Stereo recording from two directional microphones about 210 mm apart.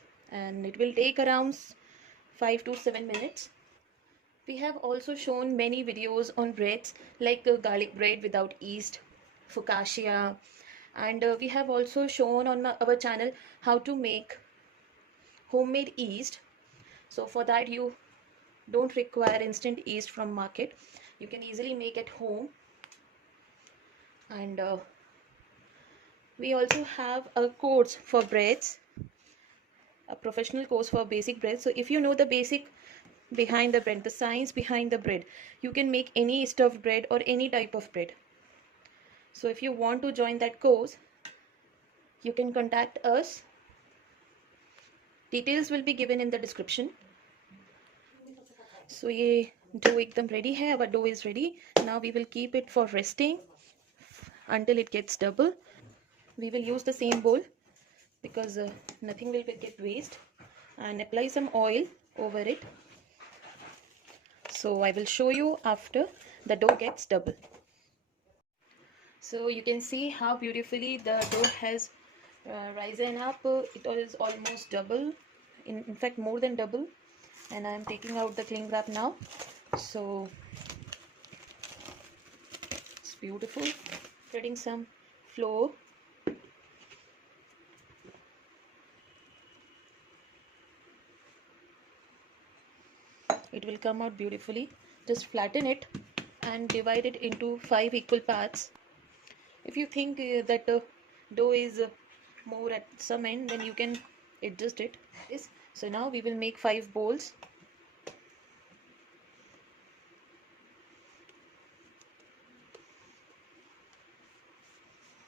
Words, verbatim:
and it will take around five to seven minutes. We have also shown many videos on breads like uh, garlic bread without yeast, focaccia, and uh, we have also shown on my, our channel how to make homemade yeast. So for that you don't require instant yeast from market. You can easily make at home. And uh, we also have a course for breads, a professional course for basic bread. So if you know the basic behind the bread, the science behind the bread, you can make any stuffed bread or any type of bread. So if you want to join that course, you can contact us. Details will be given in the description. So ये dough एकदम ready है. Our dough is ready. Now we will keep it for resting until it gets double. We will use the same bowl because uh, nothing will get waste, and apply some oil over it. So I will show you after the dough gets double. So you can see how beautifully the dough has uh, risen up. It is almost double, in, in fact more than double. And I am taking out the cling wrap now. So it's beautiful. Spreading some flour. It will come out beautifully. Just flatten it and divide it into five equal parts. If you think uh, that uh, dough is uh, more at some end, then you can adjust it. Yes. So now we will make five bowls.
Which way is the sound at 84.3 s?
35° right (ahead or behind).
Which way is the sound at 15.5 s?
50° right (ahead or behind).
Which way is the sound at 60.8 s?
35° right (ahead or behind).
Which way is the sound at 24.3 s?
45° right (ahead or behind).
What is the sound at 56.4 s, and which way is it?
Speech, 20° right (ahead or behind).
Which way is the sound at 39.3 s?
45° right (ahead or behind).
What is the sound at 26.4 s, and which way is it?
A woman's voice, 40° right (ahead or behind).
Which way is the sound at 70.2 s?
50° left (ahead or behind).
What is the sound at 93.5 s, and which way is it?
Speech, 35° right (ahead or behind).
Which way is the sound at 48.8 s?
45° right (ahead or behind).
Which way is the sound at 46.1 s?
45° right (ahead or behind).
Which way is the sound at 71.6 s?
40° left (ahead or behind).